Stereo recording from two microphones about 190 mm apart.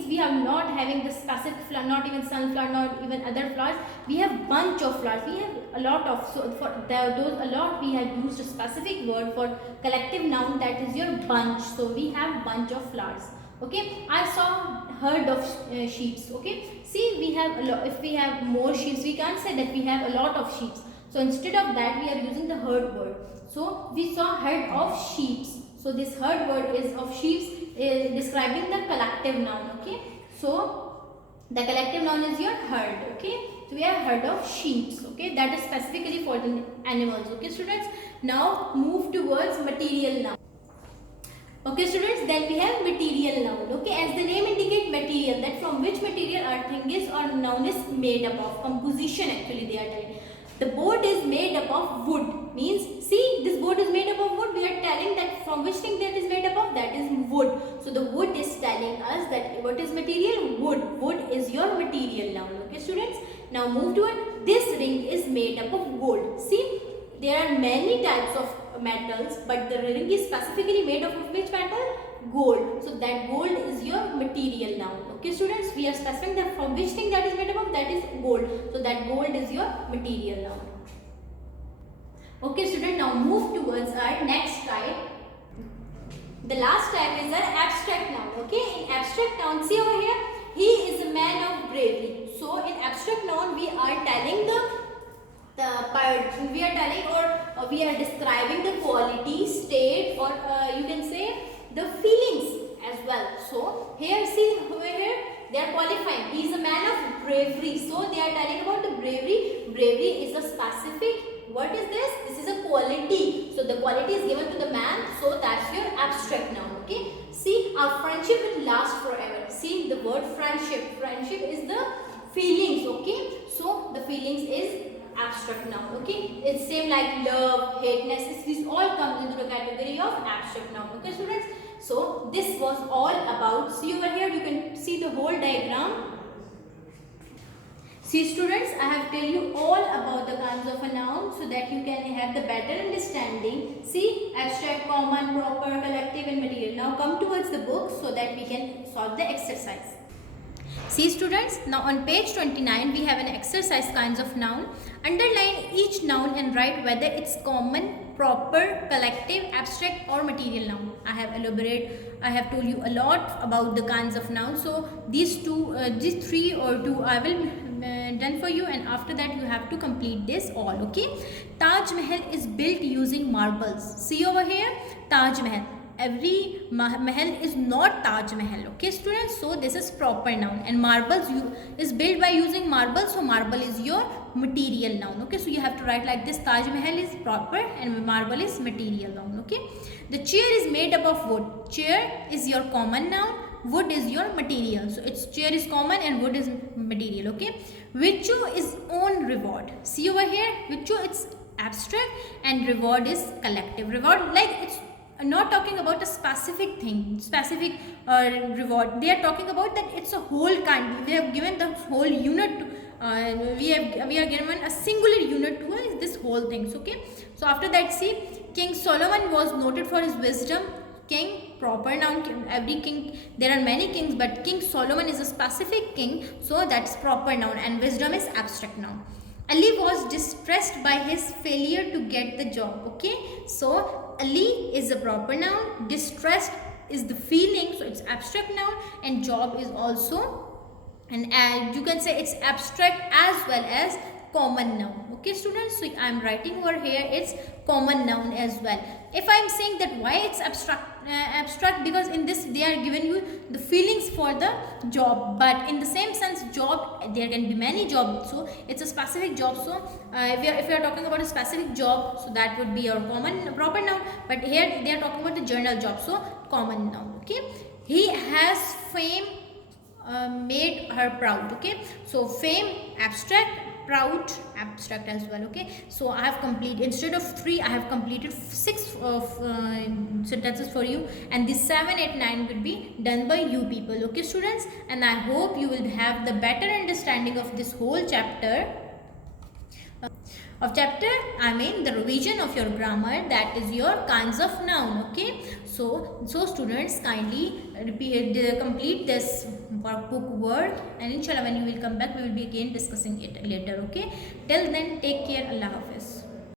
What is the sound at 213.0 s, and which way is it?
A woman's voice, 60° left (ahead or behind).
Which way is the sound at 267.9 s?
55° left (ahead or behind).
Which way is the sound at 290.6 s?
50° left (ahead or behind).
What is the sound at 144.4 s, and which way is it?
A woman's voice, 40° left (ahead or behind).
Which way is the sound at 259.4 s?
55° left (ahead or behind).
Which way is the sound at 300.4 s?
55° left (ahead or behind).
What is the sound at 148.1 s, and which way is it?
A woman's voice, 40° left (ahead or behind).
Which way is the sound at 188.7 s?
55° left (ahead or behind).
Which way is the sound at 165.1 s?
55° left (ahead or behind).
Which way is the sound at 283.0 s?
55° left (ahead or behind).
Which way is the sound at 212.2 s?
55° left (ahead or behind).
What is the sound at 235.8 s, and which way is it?
A woman's voice, 60° left (ahead or behind).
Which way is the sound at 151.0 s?
55° left (ahead or behind).